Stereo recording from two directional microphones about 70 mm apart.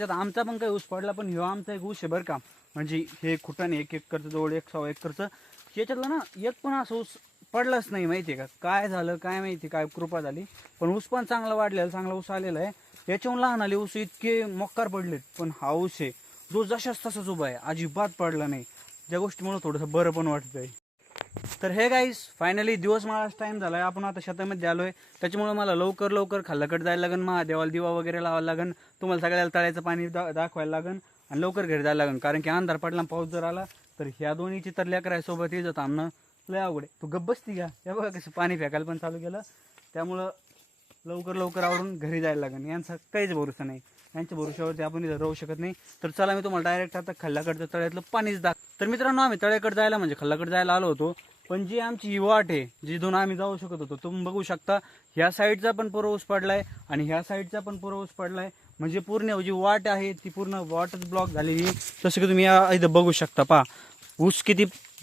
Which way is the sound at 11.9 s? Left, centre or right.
Left.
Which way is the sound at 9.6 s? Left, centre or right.
Left.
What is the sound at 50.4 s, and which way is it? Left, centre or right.
Speech, centre.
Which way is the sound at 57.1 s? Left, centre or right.
Centre.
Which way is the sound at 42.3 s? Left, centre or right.
Centre.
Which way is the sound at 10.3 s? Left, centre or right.
Left.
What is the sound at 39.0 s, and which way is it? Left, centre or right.
Speech, centre.